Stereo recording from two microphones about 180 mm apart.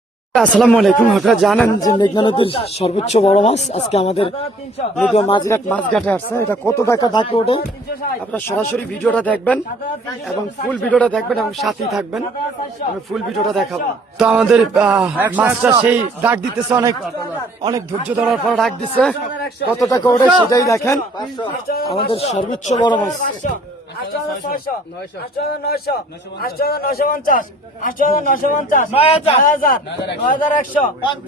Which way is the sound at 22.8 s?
25° left (ahead or behind).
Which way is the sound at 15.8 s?
10° right (ahead or behind).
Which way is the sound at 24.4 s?
55° left (ahead or behind).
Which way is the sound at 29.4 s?
50° left (ahead or behind).